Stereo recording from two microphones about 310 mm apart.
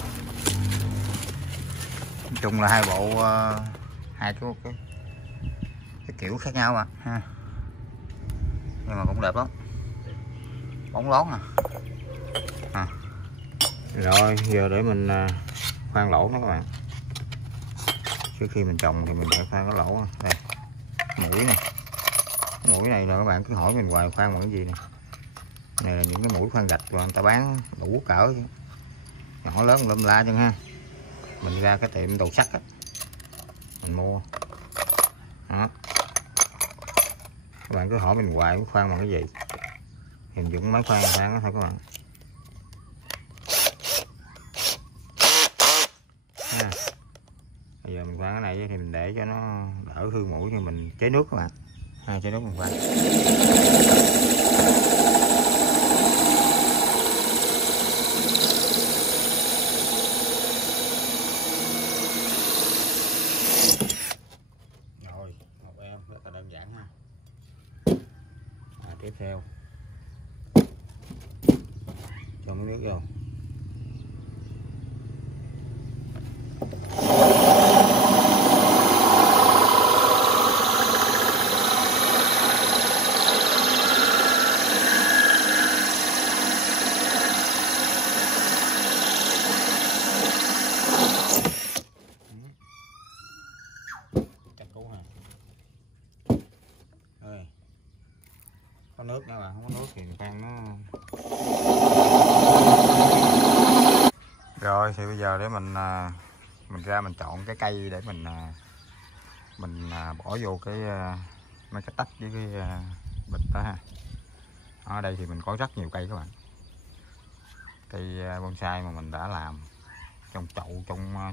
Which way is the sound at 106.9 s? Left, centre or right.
Centre.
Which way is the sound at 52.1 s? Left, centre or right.
Centre.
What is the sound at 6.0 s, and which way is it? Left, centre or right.
Speech, centre.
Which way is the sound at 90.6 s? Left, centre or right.
Centre.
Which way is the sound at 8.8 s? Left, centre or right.
Centre.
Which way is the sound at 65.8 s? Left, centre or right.
Right.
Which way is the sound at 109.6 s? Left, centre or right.
Centre.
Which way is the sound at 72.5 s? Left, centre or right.
Right.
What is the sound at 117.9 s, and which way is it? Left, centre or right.
Speech, centre.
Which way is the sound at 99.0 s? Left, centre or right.
Centre.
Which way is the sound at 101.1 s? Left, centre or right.
Centre.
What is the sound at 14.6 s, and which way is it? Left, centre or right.
Speech, right.